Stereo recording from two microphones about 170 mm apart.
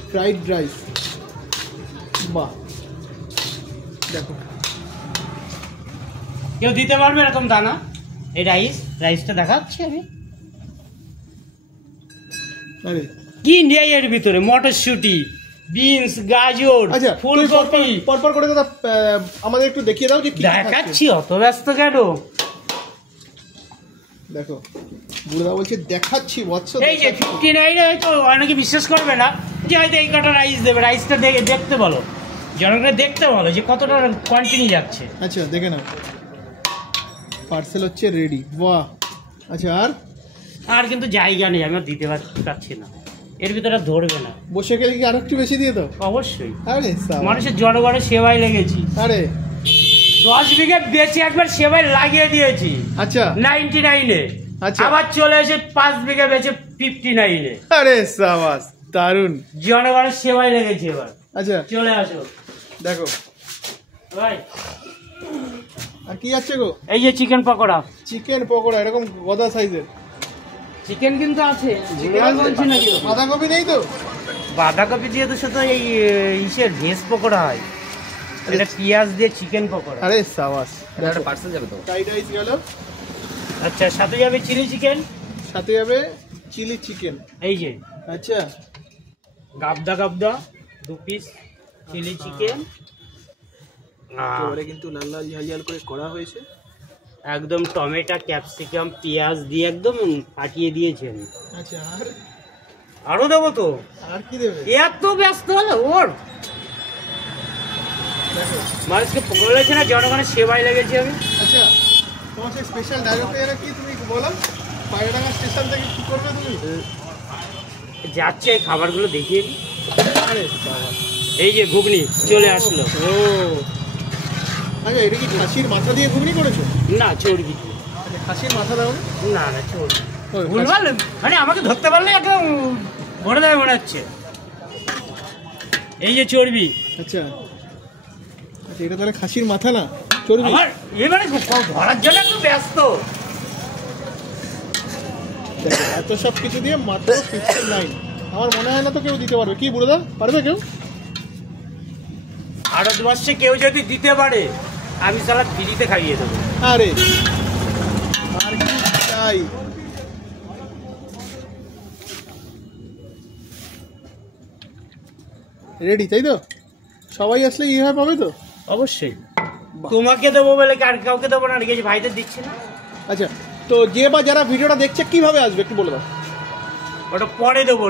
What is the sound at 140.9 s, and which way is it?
Speech, 15° left (ahead or behind).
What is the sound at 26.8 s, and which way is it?
Speech, 65° left (ahead or behind).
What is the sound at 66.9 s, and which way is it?
A woman's voice, 25° left (ahead or behind).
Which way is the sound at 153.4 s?
15° left (ahead or behind).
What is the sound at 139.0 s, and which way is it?
Speech, 55° left (ahead or behind).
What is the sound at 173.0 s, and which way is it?
A man's voice, 25° left (ahead or behind).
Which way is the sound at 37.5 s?
50° left (ahead or behind).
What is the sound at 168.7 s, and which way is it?
Speech, 70° left (ahead or behind).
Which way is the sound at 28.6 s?
20° left (ahead or behind).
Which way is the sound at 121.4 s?
65° left (ahead or behind).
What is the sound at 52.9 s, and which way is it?
A man's voice, 5° right (ahead or behind).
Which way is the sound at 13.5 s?
40° left (ahead or behind).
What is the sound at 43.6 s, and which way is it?
Speech, 45° left (ahead or behind).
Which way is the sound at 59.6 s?
15° left (ahead or behind).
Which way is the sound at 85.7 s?
30° left (ahead or behind).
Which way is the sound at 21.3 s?
20° left (ahead or behind).